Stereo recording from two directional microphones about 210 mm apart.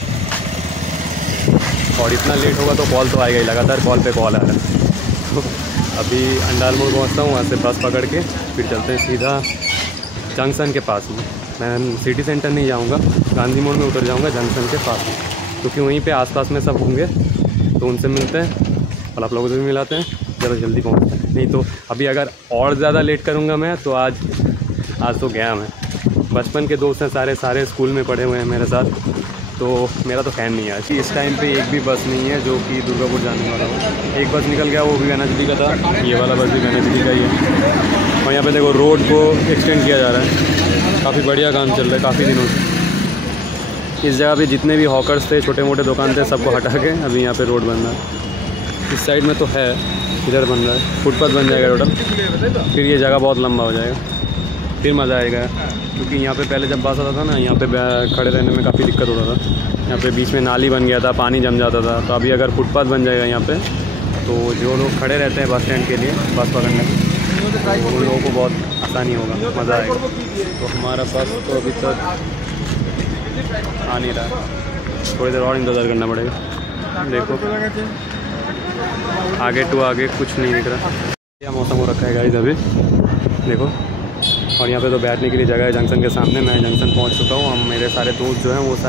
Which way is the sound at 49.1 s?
20° left (ahead or behind).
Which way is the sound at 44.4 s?
10° left (ahead or behind).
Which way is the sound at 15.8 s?
10° right (ahead or behind).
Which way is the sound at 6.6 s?
10° right (ahead or behind).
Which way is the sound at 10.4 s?
10° right (ahead or behind).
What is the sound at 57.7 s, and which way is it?
Speech, 20° left (ahead or behind).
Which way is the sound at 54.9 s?
10° right (ahead or behind).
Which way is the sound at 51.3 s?
15° left (ahead or behind).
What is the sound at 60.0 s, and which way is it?
Speech, 15° left (ahead or behind).